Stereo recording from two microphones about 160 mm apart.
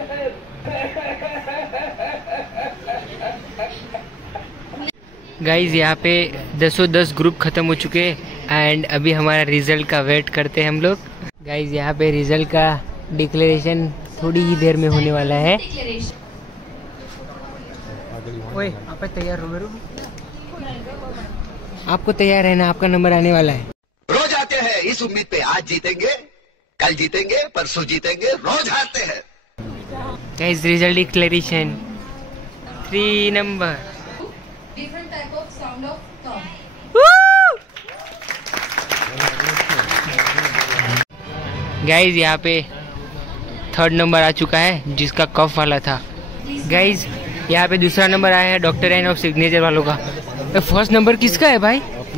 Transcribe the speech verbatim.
Guys यहाँ पे दसों दस ग्रुप ख़त्म हो चुके हैं एंड अभी हमारा रिज़ल्ट का वेट करते हैं हम लोग। गाइज यहाँ पे रिज़ल्ट का डिक्लेरेशन थोड़ी ही देर में होने वाला है। ओए आप तैयार हो? आपको तैयार है ना? आपका नंबर आने वाला है। रोज आते हैं इस उम्मीद पे, आज जीतेंगे, कल जीतेंगे, परसों जीतेंगे, रोज हारते हैं। Guys result declaration three number. Different type of sound of thumb. Guys यहाँ पे थर्ड नंबर आ चुका है जिसका कफ वाला था। गाइस यहाँ पे दूसरा नंबर आया है डॉक्टर एन ऑफ सिग्नेचर वालों का। फर्स्ट नंबर किसका है भाई?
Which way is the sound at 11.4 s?
5° right (ahead or behind).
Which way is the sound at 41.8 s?
5° left (ahead or behind).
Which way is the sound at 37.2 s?
10° left (ahead or behind).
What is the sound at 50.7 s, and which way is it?
Speech, 35° left (ahead or behind).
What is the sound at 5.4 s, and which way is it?
Speech, 10° left (ahead or behind).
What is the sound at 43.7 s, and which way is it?
Speech, 10° left (ahead or behind).